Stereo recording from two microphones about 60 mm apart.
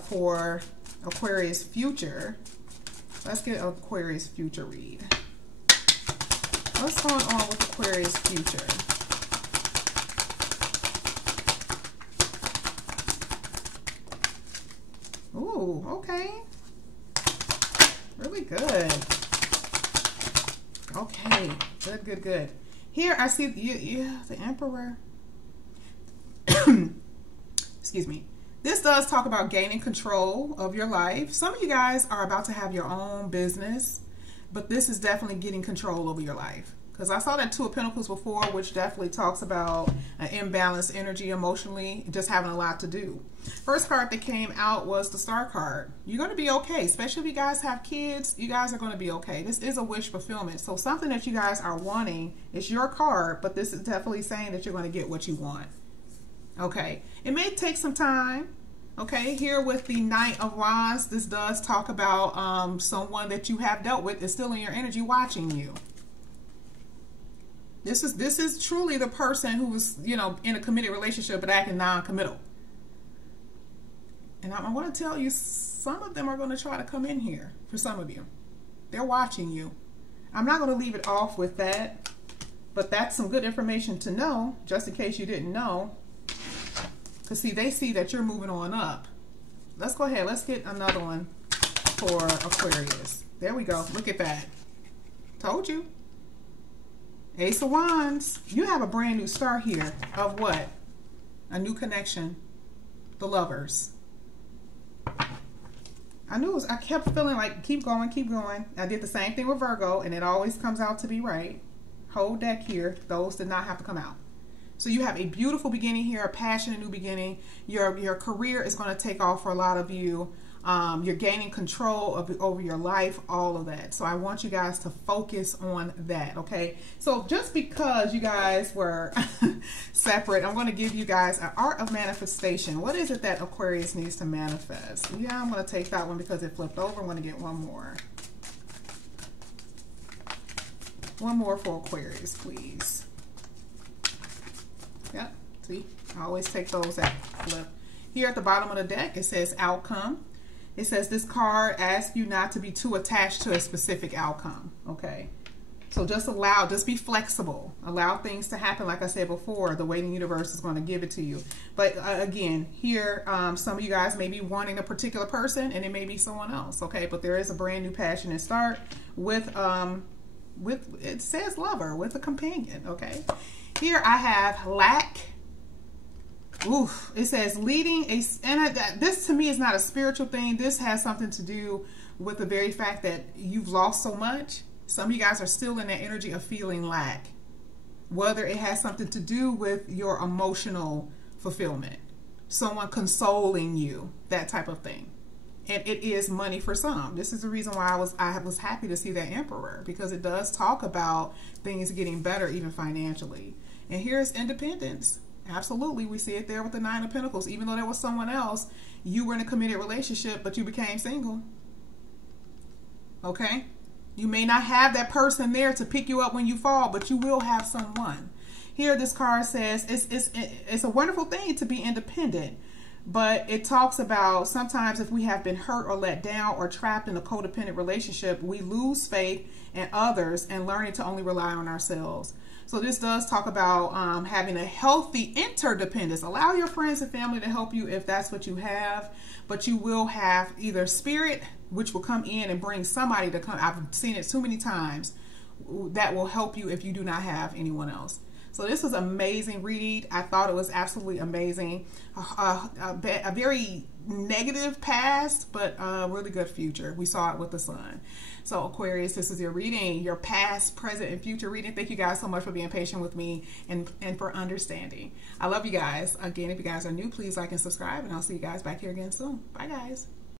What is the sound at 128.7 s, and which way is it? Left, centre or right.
A woman's voice, left.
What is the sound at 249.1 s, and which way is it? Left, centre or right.
Speech, left.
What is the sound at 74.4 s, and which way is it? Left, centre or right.
A woman's voice, left.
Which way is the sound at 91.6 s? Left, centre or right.
Left.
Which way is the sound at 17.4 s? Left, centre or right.
Left.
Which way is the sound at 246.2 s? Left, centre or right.
Left.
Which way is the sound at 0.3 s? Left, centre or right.
Left.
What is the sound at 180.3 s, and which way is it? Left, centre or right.
A woman's voice, left.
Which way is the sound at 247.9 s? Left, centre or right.
Left.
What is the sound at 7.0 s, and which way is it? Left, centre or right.
Speech, left.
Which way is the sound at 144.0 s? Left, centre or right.
Left.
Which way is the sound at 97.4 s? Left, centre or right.
Left.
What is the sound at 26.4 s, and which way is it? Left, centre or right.
Cough, left.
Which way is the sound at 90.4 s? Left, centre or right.
Left.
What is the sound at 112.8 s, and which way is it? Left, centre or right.
A woman's voice, left.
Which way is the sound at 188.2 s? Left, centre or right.
Left.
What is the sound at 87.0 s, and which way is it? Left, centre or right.
A woman's voice, left.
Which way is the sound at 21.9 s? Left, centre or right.
Left.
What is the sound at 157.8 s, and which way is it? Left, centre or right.
A woman's voice, left.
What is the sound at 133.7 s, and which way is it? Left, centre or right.
A woman's voice, left.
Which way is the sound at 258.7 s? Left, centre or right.
Left.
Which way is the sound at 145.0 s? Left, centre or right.
Left.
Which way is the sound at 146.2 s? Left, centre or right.
Left.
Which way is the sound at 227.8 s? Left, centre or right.
Left.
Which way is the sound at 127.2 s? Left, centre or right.
Left.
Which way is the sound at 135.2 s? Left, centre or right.
Left.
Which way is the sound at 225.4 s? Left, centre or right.
Left.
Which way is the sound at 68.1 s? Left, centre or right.
Left.